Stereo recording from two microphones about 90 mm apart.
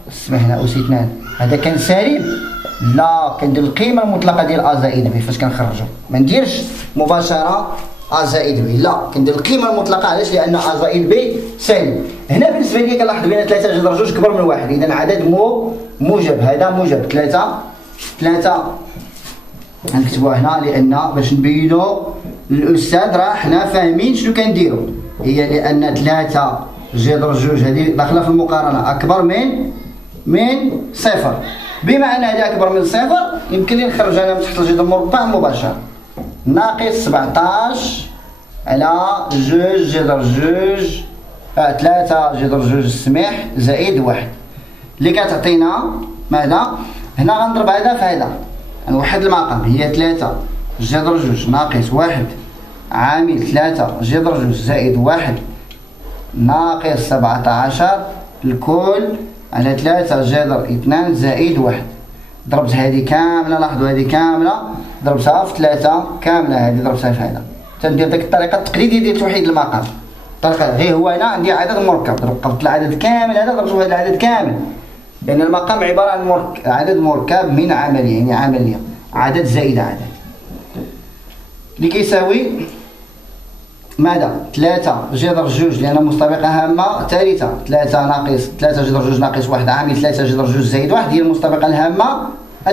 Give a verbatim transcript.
سمحنا أوس اثنان هذا كان سالب، لا كندير القيمة المطلقة ديال أ زائد ب فاش كنخرجو، ما نديرش مباشرة أ زائد ب، لا كندير القيمة المطلقة. علاش؟ لأن أ زائد ب سالب. هنا بالنسبة لي كنلاحظ بأن ثلاثة جذر جوج كبر من واحد، إذا عدد مو موجب، هذا موجب ثلاثة ثلاثة غنكتبوها هنا لأن باش نبينو للأستاذ راه حنا فاهمين شنو كنديرو، هي لأن ثلاثة جذر جوج هذه داخلة في المقارنة أكبر من من صفر، بما أن هذه أكبر من صفر يمكن لي نخرج أنا من تحت الجذر المربع مباشرة. ناقص سبعطاش على جوج جذر جوج آه ثلاثة جذر جوج سميح زائد واحد اللي كتعطينا ماذا؟ هنا غنضرب هذا في هذا، نوحد المقام، هي ثلاثة جذر جوج ناقص واحد عامل ثلاثة جذر جوج زائد واحد ناقص سبعطاش الكل على ثلاثة جذر اثنان زائد واحد. ضربت هذه كاملة، لاحظوا هذه كاملة ضربتها في ثلاثة كاملة، هذه ضربتها في هذا. تندير ديك الطريقة التقليدية ديال توحيد المقام. الطريقة غير هو هنا عندي عدد مركب، ضربت العدد كامل هذا ضربته في هذا العدد كامل، لأن المقام عبارة عن مرك... عدد مركب من عملية، يعني عملية عدد زائد عدد اللي كيساوي ماذا؟ ثلاثة جذر جوج لأن مستبقة هامة ثالثة، ثلاثة ناقص ثلاثة جذر جوج ناقص واحد عامل ثلاثة جذر جوج زائد واحد هي المستبقة الهامة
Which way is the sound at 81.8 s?
10° left (ahead or behind).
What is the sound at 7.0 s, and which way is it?
A man's voice, 30° left (ahead or behind).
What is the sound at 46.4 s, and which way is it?
Speech, 10° left (ahead or behind).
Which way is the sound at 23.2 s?
5° left (ahead or behind).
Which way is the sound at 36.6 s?
15° left (ahead or behind).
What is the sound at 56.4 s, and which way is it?
Speech, 5° left (ahead or behind).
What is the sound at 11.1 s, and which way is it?
Speech, 10° left (ahead or behind).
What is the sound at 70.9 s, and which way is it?
A man's voice, 15° left (ahead or behind).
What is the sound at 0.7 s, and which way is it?
Speech, 15° left (ahead or behind).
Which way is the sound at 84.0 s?
10° left (ahead or behind).